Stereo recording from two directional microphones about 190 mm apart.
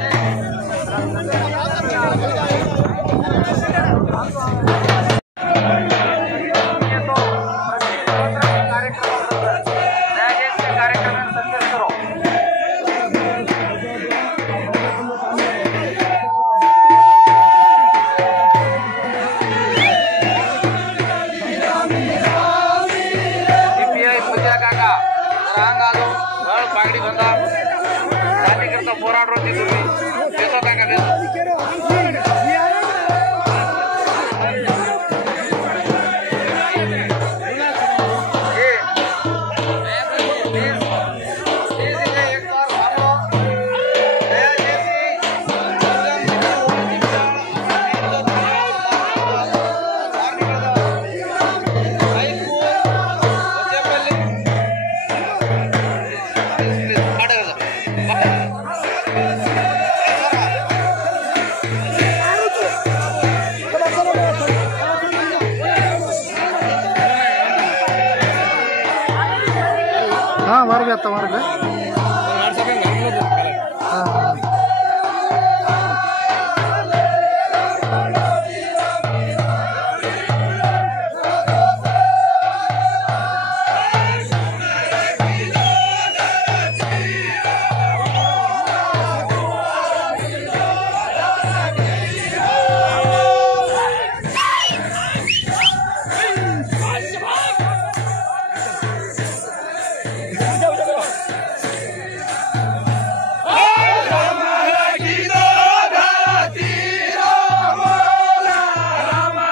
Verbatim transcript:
हाँ मार गया मार गया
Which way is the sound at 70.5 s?
10° right (ahead or behind).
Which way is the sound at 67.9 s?
45° right (ahead or behind).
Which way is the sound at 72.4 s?
55° right (ahead or behind).